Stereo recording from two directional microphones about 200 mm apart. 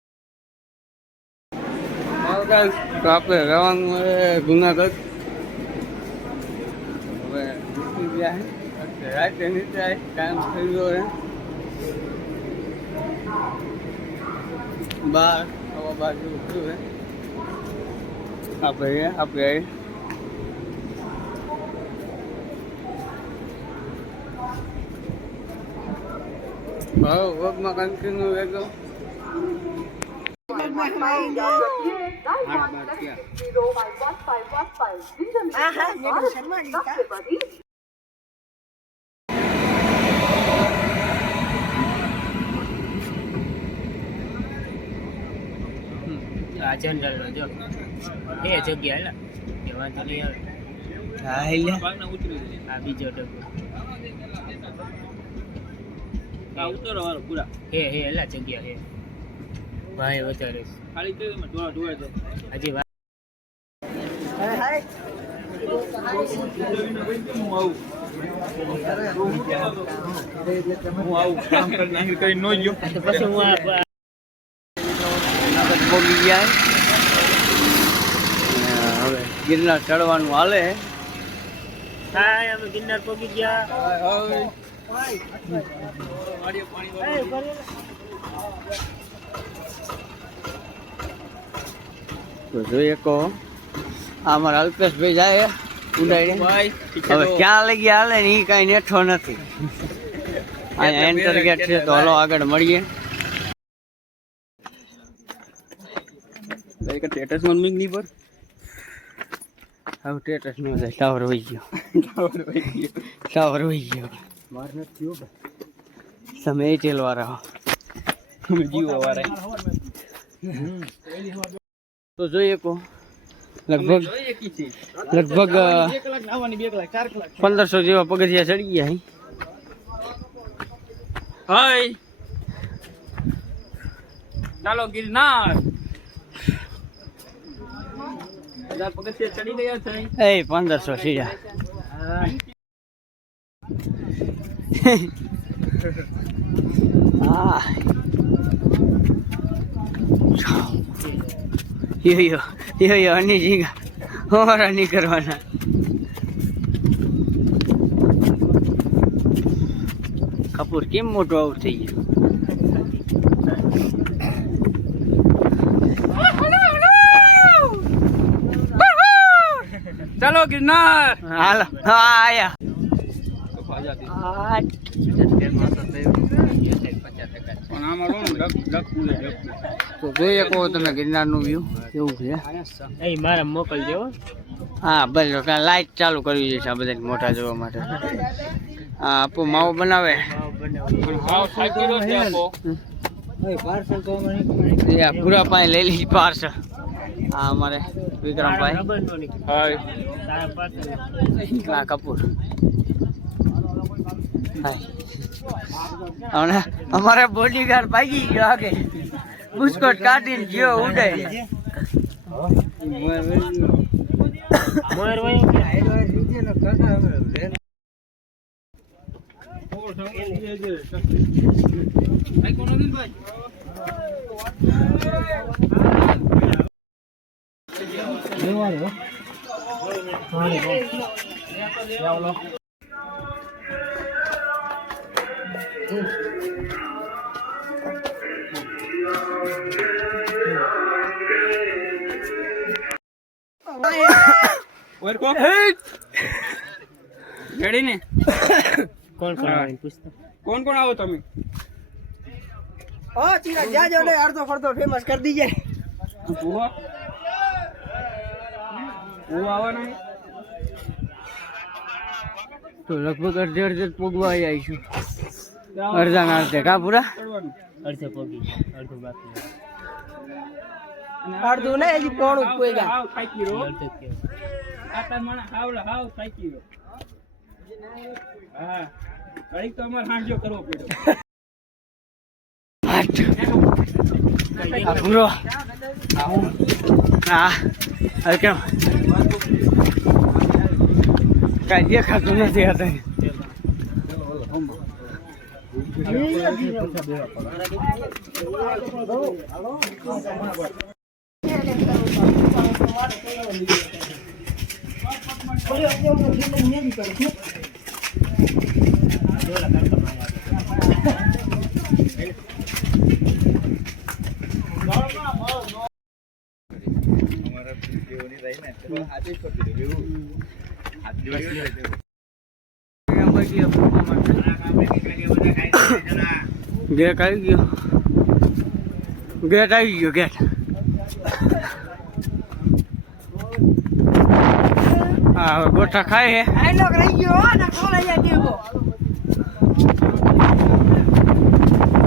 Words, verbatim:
આપણે રહેવાનું જુનાગઢ હવે નીકળી ગયા રાતે નીચે ટાઈમ થઈ ગયો હે બાર હવા બાજુ ઉઠ્યું હે આપણે આપણે હવે વર્કમાં કન્ટિન્યુ એકદમ આ જનરલ નો જો એ જગ્યા એટલે વાંધો નહીં આવે આ બીજો ડબ્બો ઉતરો વાળો પૂરા હે હે એલા જગ્યા હે ભાઈ વધારે ખાલી તો દોડા દોડા તો હજી વાત હે હે હું આવું હું આવું કામ કરી નાખી કરી નો ગયો તો પછી હું આ નગર બોલી ગયા હવે ગિરનાર ચડવાનું હાલે હા અમે ગિરનાર પોગી ગયા હવે પાણી પાણી તો જોઈએ કો અમારા અલ્પેશભાઈ જાય ઉડાઈ હવે ક્યાં લઈ ગયા હાલે ને એ કઈ નેઠો નથી અહીંયા એન્ટર ગેટ છે તો હલો આગળ મળીએ સ્ટેટસ માં મિંગ ની પર હવે સ્ટેટસ નો જાય ટાવર વહી ગયો ટાવર વહી ગયો ટાવર વહી ગયો માર નથી થયો તમે ચેલ વાળા તમે જીવો વાળા તો જોઈએ કો લગભગ લગભગ પંદરસો જેવા પગથિયા ચડી ગયા હાય ચાલો ગિરનાર પગથિયા ચડી ગયા છે એ પંદરસો સીધા હા યો યો યો યો અની જીગા હોરા નહીં કરવાના કપૂર કેમ મોટો આઉટ થઈ ગયો ચાલો ગિરનાર હાલો હા આયા પણ આમાં તો જોઈ શકો તમે ગિરનારનું વ્યૂ કેવું છે એ મારા મોકલજો હા બસ લાઈટ ચાલુ કરવી છે આ બધા મોટા જોવા માટે હા આપો માવો બનાવે પૂરા પાસે લઈ લીધી પાર્સલ હા અમારે વિક્રમભાઈ કપૂર અમારા બોડીગાર્ડ ભાગી ગયો આગે બુસ્કોટ કાઢીને ગયો ઉડાય રેડી ને કોણ કોણ પૂછતા કોણ કોણ આવો તમે ઓ ચીરા જાજો ને અડધો ફરતો ફેમસ કરી દીજે પૂરો પૂરો આવવાનો તો લગભગ અડધે અડધે પોગવા આવીશું અડધા ના અડધે કા પૂરા અડધે પોગી અડધું બાકી અડધું ને હજી પોણું પોગા હાવ ખાઈ ગયો આટા મને હાવલા હાવ ખાઈ ગયો હા ઘડી તો અમાર હાંજો કરવો પડ્યો આ પૂરો આવું હા હવે કેમ કાંઈ દેખાતું નથી હતા ગેટ આવી ગયો ગેટ આવી ગયો ગેટ હા હવે ગોઠા ખાય હે આઈ લોક રહી ગયો ના ખોલા જાય દેવો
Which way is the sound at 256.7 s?
40° left (ahead or behind).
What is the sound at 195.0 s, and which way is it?
Speech, 40° left (ahead or behind).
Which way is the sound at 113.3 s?
Centre (ahead or behind).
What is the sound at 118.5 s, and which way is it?
Speech, 35° right (ahead or behind).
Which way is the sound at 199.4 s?
20° left (ahead or behind).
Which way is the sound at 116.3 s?
Centre (ahead or behind).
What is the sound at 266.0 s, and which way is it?
Speech, 10° left (ahead or behind).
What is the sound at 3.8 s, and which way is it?
Speech, 25° right (ahead or behind).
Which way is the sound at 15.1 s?
45° left (ahead or behind).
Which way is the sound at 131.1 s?
Centre (ahead or behind).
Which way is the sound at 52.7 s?
50° left (ahead or behind).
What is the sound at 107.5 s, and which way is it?
Speech, 25° left (ahead or behind).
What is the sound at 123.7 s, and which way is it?
Speech, 30° right (ahead or behind).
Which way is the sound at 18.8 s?
15° left (ahead or behind).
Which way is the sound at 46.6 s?
55° left (ahead or behind).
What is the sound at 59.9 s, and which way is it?
Speech, 50° left (ahead or behind).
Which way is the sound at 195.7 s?
5° left (ahead or behind).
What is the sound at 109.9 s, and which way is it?
Speech, centre (ahead or behind).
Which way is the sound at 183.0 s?
35° left (ahead or behind).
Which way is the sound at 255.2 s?
45° right (ahead or behind).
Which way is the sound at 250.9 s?
30° left (ahead or behind).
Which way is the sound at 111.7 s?
10° left (ahead or behind).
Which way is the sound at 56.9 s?
15° right (ahead or behind).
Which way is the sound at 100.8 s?
5° right (ahead or behind).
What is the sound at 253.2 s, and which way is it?
Speech, 30° right (ahead or behind).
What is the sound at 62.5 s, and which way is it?
Speech, 50° left (ahead or behind).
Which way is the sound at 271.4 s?
10° left (ahead or behind).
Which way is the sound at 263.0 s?
10° right (ahead or behind).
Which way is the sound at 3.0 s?
10° right (ahead or behind).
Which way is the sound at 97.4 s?
10° right (ahead or behind).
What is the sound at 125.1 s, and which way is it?
Speech, 30° right (ahead or behind).